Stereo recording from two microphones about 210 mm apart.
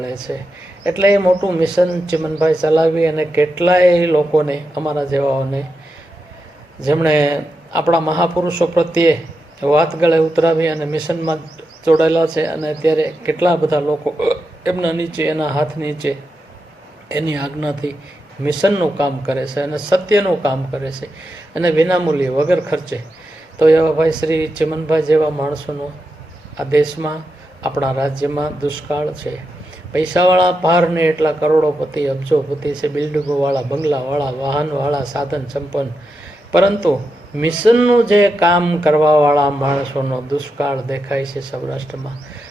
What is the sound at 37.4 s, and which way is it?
Speech, 5° right (ahead or behind).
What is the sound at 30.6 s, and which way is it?
Speech, 10° right (ahead or behind).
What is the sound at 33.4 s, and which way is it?
A man's voice, 20° right (ahead or behind).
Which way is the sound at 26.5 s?
5° right (ahead or behind).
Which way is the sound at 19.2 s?
5° right (ahead or behind).